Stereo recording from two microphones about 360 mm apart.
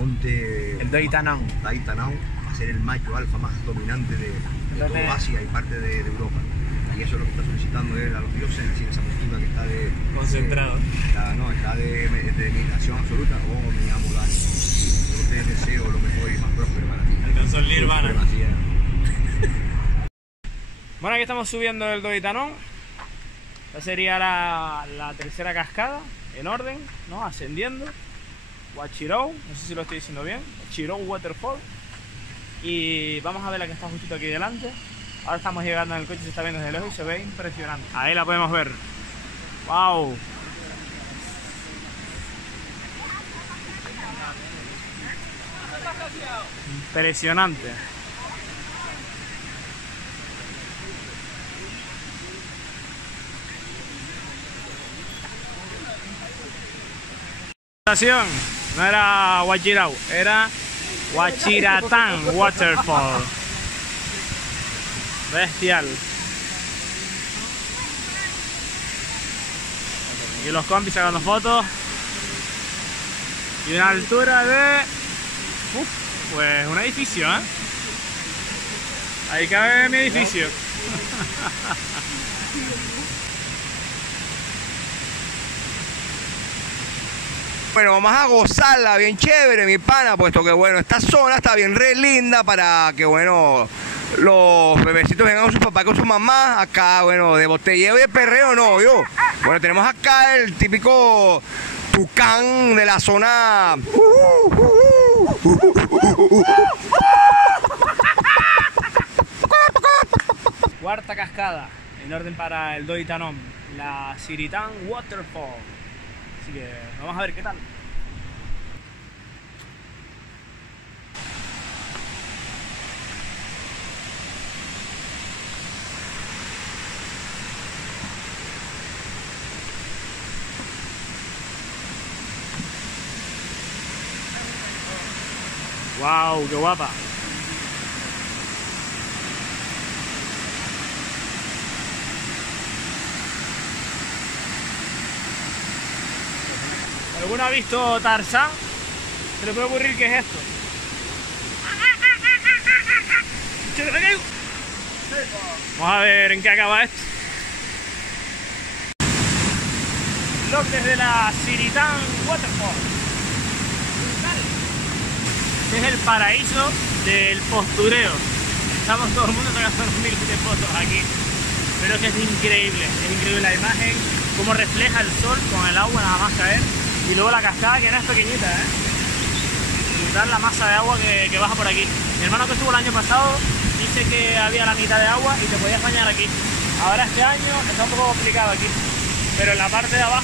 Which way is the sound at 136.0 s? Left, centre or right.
Centre.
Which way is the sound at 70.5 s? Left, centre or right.
Centre.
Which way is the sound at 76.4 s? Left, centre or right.
Centre.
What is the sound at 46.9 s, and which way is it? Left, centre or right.
Speech, centre.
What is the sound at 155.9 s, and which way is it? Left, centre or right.
Speech, centre.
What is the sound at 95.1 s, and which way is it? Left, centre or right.
Speech, right.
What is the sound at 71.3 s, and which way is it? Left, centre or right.
Speech, centre.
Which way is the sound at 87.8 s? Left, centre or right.
Right.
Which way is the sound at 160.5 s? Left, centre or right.
Centre.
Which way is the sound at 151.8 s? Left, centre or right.
Centre.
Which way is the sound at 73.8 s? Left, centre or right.
Centre.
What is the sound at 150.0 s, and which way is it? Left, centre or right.
Speech, centre.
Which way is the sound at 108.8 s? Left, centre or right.
Right.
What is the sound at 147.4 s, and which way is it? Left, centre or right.
Speech, centre.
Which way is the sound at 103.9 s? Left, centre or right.
Right.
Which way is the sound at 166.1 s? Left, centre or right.
Centre.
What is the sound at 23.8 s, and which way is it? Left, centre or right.
Speech, centre.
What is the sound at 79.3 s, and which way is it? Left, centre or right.
Speech, centre.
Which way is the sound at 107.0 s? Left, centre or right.
Centre.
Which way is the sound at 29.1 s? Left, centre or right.
Centre.